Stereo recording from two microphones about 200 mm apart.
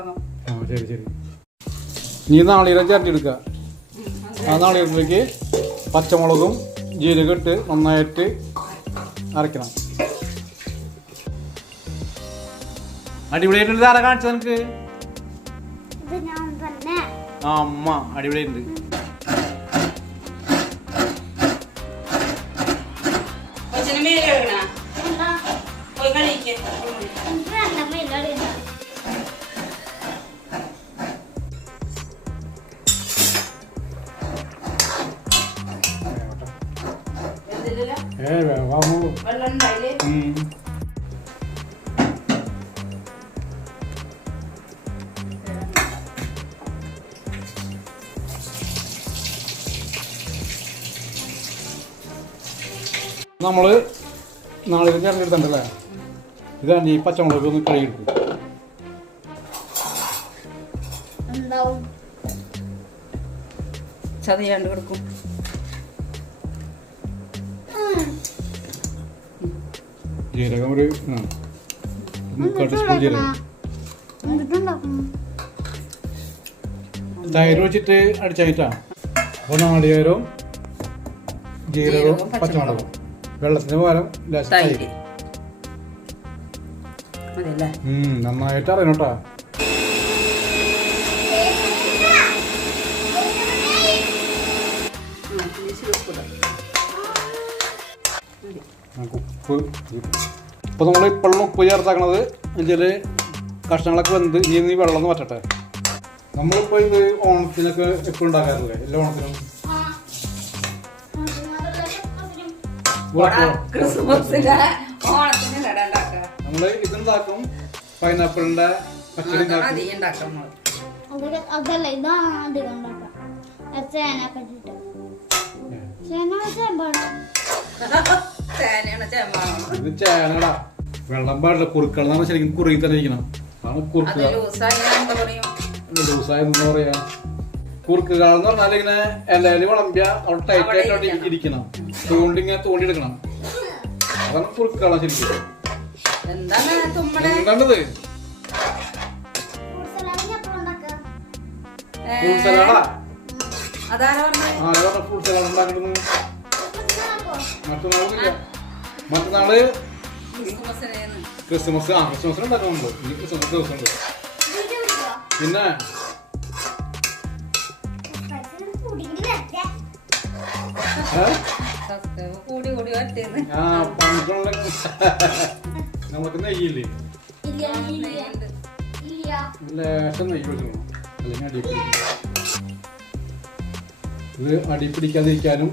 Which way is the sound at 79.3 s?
10° right (ahead or behind).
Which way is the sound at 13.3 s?
Centre (ahead or behind).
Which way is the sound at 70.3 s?
40° right (ahead or behind).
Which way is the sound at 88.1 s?
15° right (ahead or behind).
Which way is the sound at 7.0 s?
30° right (ahead or behind).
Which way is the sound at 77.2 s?
30° right (ahead or behind).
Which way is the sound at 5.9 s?
20° right (ahead or behind).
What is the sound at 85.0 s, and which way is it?
Music, centre (ahead or behind).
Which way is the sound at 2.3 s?
25° right (ahead or behind).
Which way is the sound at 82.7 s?
Centre (ahead or behind).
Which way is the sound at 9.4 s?
20° right (ahead or behind).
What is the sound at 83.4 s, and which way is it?
Speech, 15° right (ahead or behind).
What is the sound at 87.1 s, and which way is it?
Music, centre (ahead or behind).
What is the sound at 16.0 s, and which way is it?
A child's voice, centre (ahead or behind).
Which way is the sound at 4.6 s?
35° right (ahead or behind).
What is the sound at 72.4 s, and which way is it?
Speech, 5° left (ahead or behind).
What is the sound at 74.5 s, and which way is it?
Speech, centre (ahead or behind).